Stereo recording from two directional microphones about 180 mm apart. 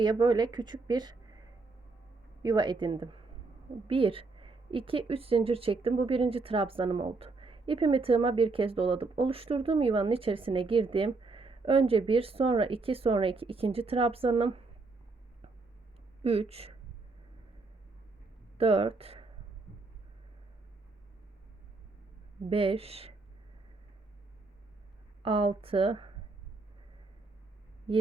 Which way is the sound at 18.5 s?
35° right (ahead or behind).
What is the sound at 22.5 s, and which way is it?
Speech, 30° right (ahead or behind).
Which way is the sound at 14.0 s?
30° right (ahead or behind).